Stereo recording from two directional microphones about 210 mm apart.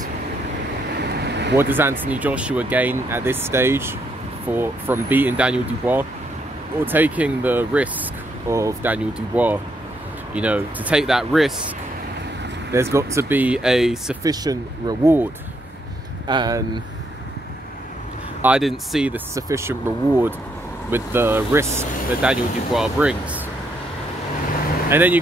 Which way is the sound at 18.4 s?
5° right (ahead or behind).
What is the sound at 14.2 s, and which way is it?
Speech, 15° right (ahead or behind).